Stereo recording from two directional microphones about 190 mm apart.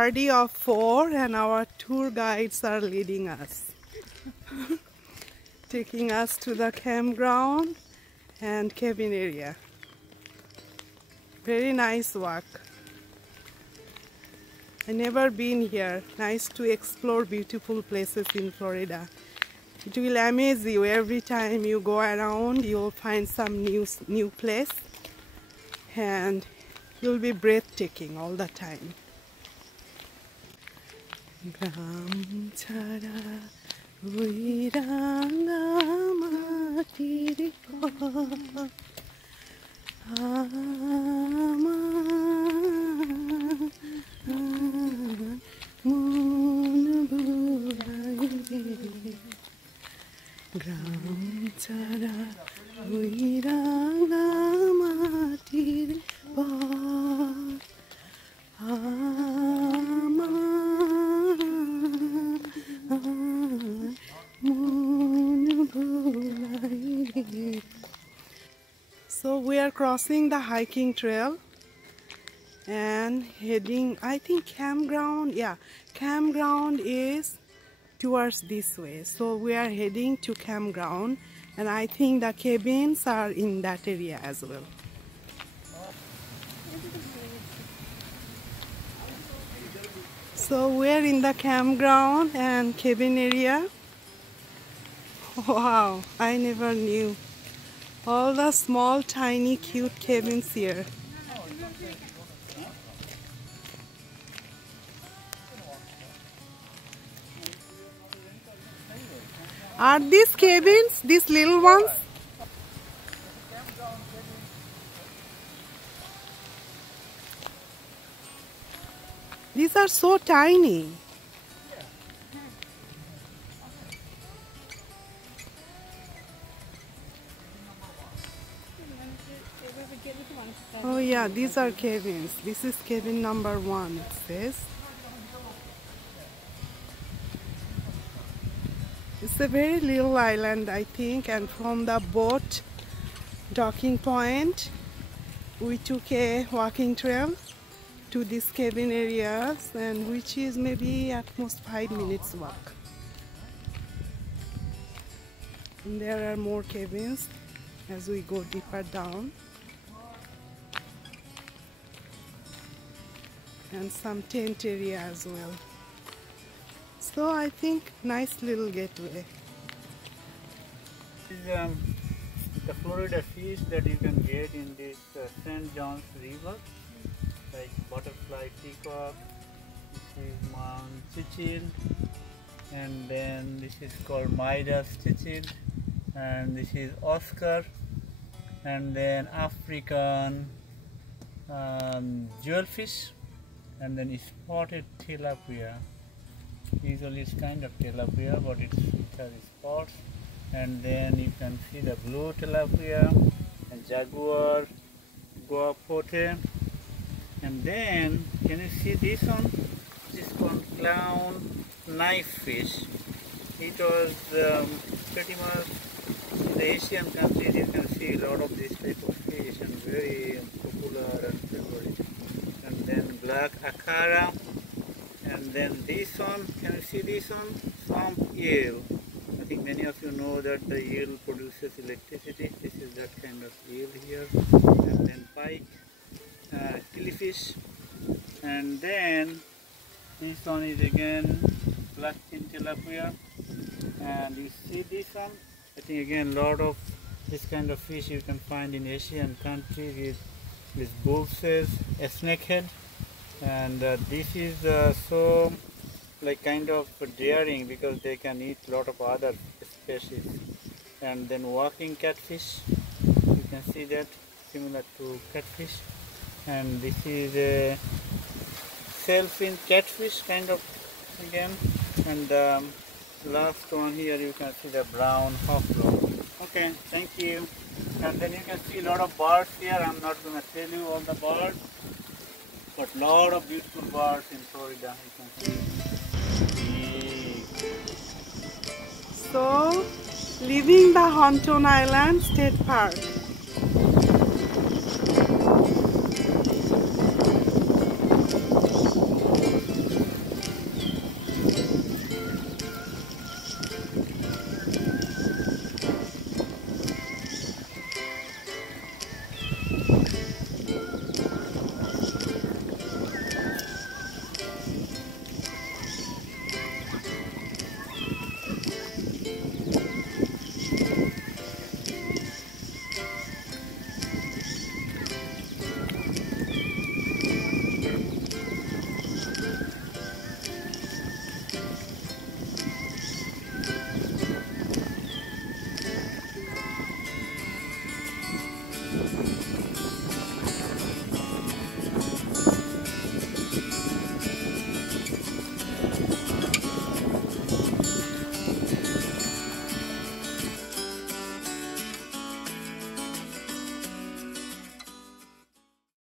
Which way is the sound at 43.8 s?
5° right (ahead or behind).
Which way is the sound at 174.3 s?
15° left (ahead or behind).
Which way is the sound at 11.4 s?
5° left (ahead or behind).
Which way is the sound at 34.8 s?
Centre (ahead or behind).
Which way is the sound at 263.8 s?
60° left (ahead or behind).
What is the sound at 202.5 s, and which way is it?
Speech, 10° left (ahead or behind).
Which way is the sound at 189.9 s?
55° left (ahead or behind).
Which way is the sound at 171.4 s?
5° left (ahead or behind).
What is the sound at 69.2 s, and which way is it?
Speech, centre (ahead or behind).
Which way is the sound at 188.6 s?
55° left (ahead or behind).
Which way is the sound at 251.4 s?
60° left (ahead or behind).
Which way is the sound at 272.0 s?
55° left (ahead or behind).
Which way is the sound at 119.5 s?
5° right (ahead or behind).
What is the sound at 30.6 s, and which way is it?
Speech, centre (ahead or behind).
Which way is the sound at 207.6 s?
40° left (ahead or behind).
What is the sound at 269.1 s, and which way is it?
Speech, 55° left (ahead or behind).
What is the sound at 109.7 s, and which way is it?
Speech, 5° right (ahead or behind).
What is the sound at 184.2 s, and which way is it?
Speech, 45° left (ahead or behind).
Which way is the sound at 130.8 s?
5° right (ahead or behind).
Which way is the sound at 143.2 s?
Centre (ahead or behind).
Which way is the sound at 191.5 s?
55° left (ahead or behind).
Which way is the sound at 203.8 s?
25° left (ahead or behind).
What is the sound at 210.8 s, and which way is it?
Speech, 70° left (ahead or behind).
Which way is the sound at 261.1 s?
60° left (ahead or behind).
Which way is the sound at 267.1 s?
50° left (ahead or behind).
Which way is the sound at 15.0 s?
5° left (ahead or behind).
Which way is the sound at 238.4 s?
55° left (ahead or behind).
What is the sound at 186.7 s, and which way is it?
Speech, 55° left (ahead or behind).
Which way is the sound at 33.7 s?
25° left (ahead or behind).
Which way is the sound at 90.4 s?
Centre (ahead or behind).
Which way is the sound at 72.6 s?
Centre (ahead or behind).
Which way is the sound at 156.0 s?
5° left (ahead or behind).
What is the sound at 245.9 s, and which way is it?
Speech, 55° left (ahead or behind).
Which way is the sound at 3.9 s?
Centre (ahead or behind).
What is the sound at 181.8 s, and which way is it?
Speech, centre (ahead or behind).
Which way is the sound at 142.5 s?
Centre (ahead or behind).